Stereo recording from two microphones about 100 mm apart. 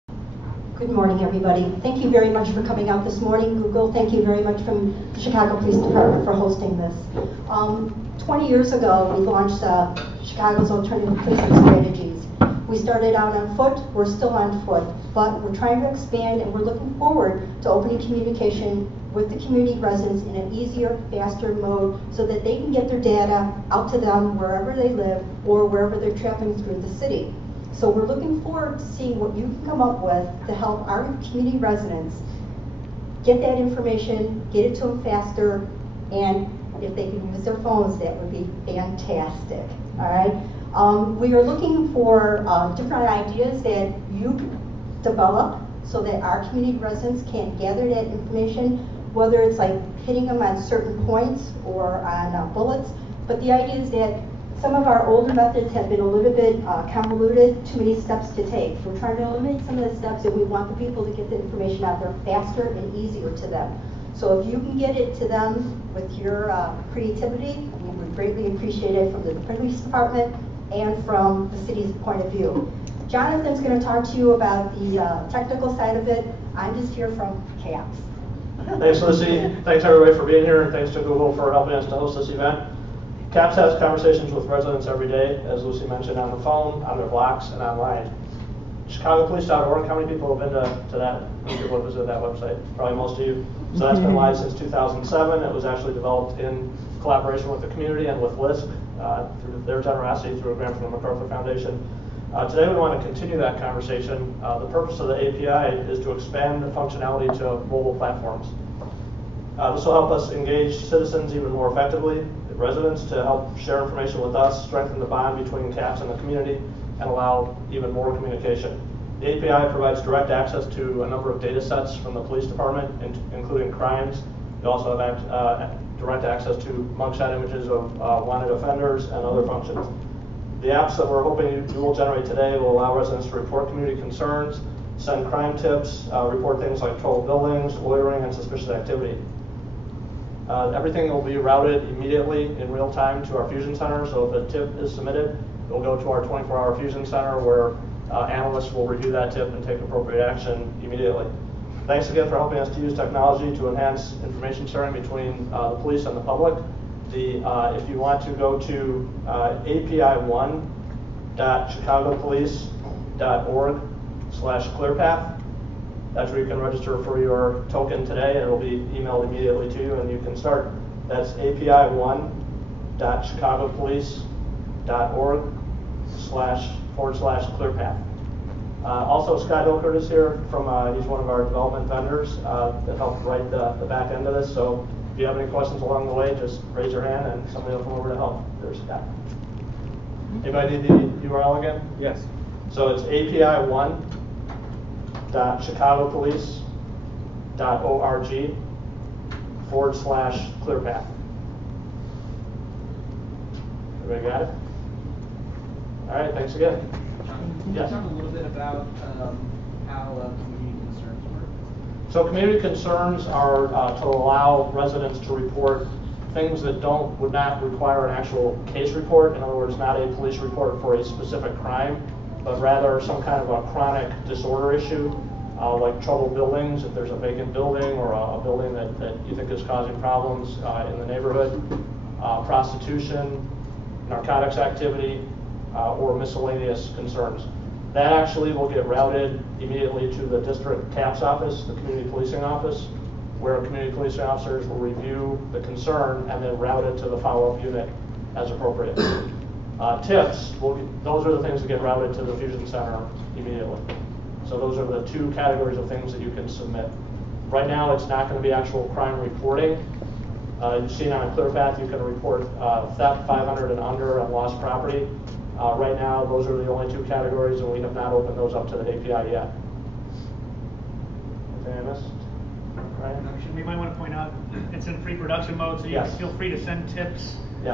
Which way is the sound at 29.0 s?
50° right (ahead or behind).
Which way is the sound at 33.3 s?
50° right (ahead or behind).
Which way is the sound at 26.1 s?
50° right (ahead or behind).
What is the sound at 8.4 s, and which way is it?
A woman's voice, 50° right (ahead or behind).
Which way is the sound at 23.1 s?
50° right (ahead or behind).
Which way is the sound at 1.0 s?
50° right (ahead or behind).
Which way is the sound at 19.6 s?
50° right (ahead or behind).